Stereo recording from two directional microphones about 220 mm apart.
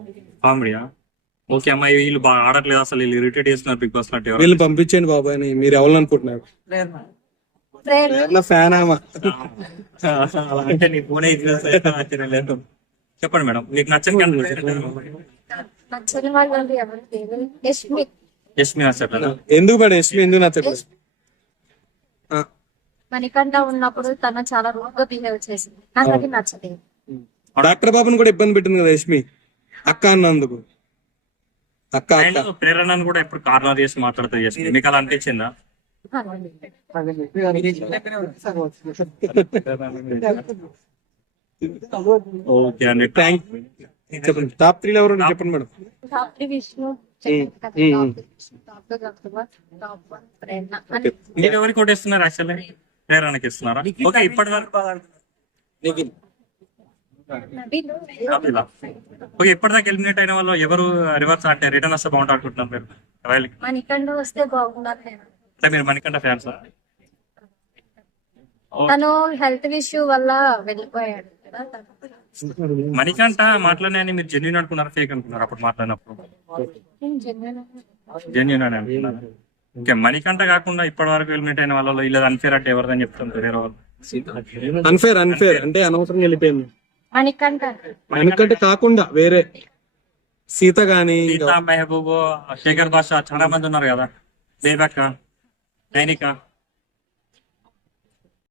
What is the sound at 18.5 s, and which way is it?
Speech, 60° left (ahead or behind).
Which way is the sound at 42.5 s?
60° left (ahead or behind).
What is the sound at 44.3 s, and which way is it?
Speech, 35° left (ahead or behind).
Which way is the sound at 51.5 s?
60° left (ahead or behind).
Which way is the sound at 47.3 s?
35° left (ahead or behind).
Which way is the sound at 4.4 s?
30° left (ahead or behind).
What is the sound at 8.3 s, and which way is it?
A man's voice, 35° left (ahead or behind).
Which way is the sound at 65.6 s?
60° left (ahead or behind).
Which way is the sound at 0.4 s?
60° left (ahead or behind).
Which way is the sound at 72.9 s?
60° left (ahead or behind).